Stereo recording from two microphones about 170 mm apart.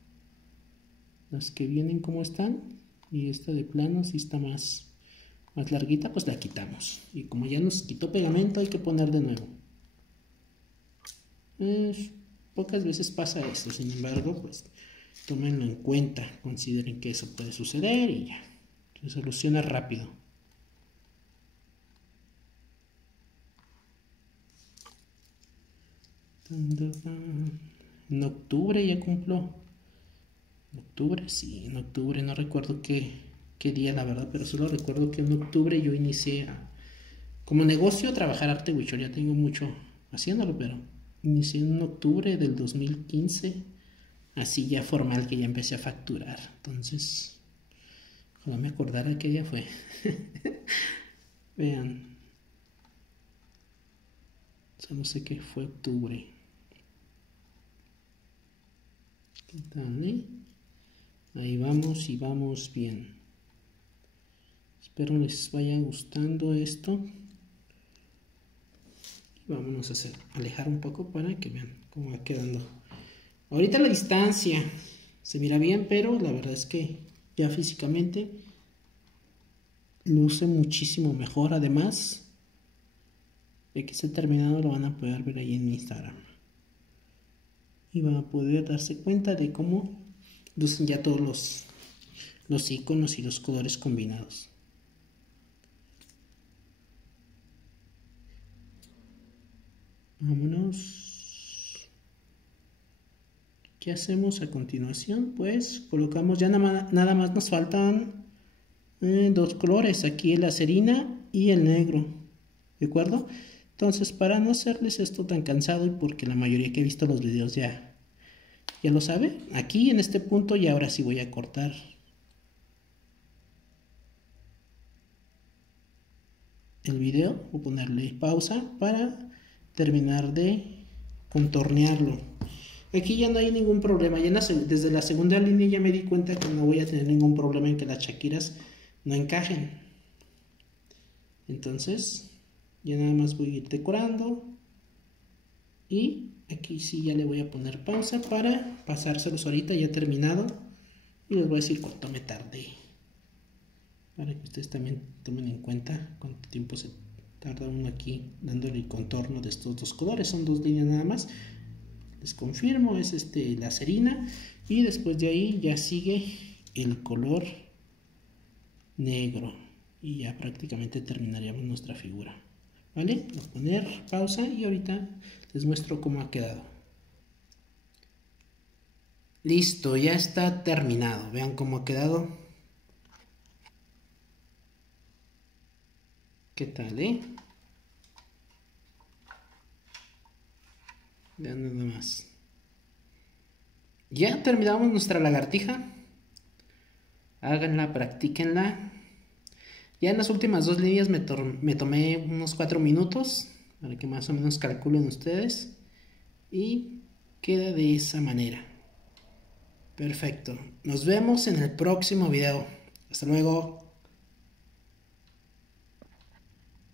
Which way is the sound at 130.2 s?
50° left (ahead or behind).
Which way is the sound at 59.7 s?
45° left (ahead or behind).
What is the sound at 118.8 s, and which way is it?
Speech, 45° left (ahead or behind).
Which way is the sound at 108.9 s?
50° left (ahead or behind).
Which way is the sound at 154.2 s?
55° left (ahead or behind).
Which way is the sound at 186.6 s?
30° left (ahead or behind).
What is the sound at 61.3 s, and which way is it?
Speech, 45° left (ahead or behind).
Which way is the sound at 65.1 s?
50° left (ahead or behind).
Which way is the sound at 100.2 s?
55° left (ahead or behind).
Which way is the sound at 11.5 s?
50° left (ahead or behind).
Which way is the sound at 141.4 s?
50° left (ahead or behind).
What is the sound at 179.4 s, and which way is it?
Speech, 30° left (ahead or behind).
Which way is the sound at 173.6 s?
40° left (ahead or behind).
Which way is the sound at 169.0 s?
50° left (ahead or behind).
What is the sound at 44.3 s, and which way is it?
Speech, 50° left (ahead or behind).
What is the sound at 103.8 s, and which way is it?
Speech, 55° left (ahead or behind).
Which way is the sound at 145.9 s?
50° left (ahead or behind).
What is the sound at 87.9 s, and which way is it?
Speech, 45° left (ahead or behind).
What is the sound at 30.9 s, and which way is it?
Speech, 50° left (ahead or behind).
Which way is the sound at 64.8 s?
50° left (ahead or behind).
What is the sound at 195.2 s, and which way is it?
Speech, 30° left (ahead or behind).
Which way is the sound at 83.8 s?
40° left (ahead or behind).